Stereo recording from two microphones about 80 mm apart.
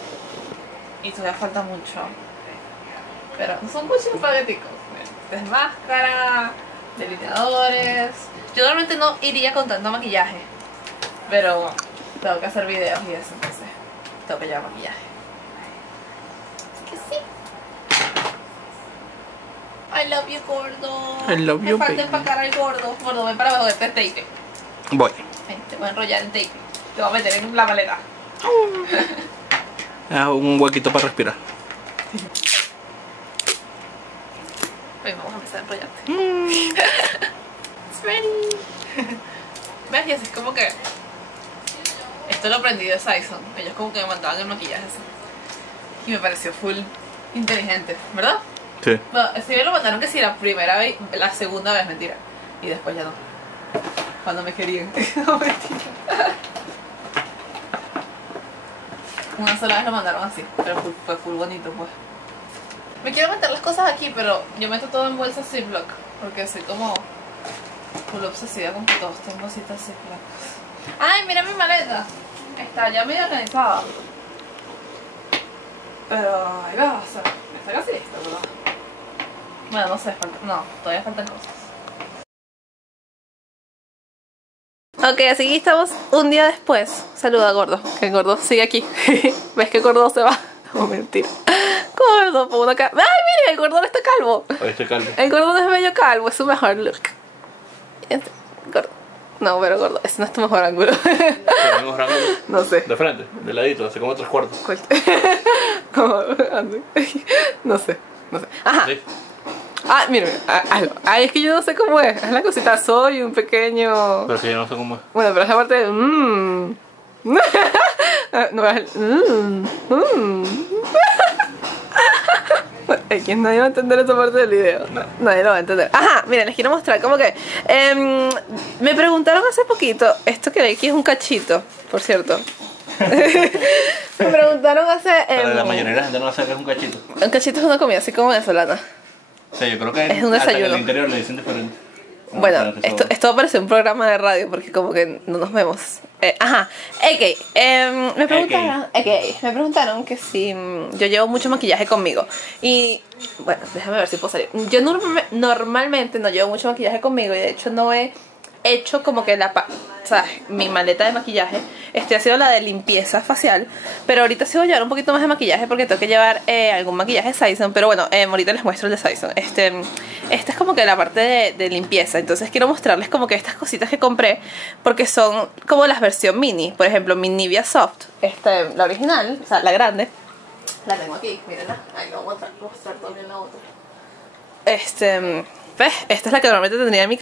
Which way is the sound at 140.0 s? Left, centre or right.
Centre.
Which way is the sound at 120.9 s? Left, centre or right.
Centre.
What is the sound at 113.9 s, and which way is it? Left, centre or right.
Speech, right.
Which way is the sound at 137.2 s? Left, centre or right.
Centre.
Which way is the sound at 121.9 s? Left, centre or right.
Centre.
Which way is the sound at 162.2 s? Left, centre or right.
Right.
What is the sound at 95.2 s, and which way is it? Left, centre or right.
Speech, centre.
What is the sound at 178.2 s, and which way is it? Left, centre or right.
A woman's voice, centre.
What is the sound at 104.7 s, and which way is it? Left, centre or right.
Speech, centre.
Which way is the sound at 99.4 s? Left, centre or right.
Centre.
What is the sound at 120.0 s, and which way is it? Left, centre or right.
Speech, right.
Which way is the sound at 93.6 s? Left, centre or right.
Centre.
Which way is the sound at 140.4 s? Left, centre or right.
Centre.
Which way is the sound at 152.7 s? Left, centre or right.
Right.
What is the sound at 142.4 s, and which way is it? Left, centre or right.
A woman's voice, centre.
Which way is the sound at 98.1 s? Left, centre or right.
Centre.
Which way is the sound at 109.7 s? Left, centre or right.
Centre.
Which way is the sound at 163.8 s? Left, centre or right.
Right.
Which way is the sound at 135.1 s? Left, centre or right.
Centre.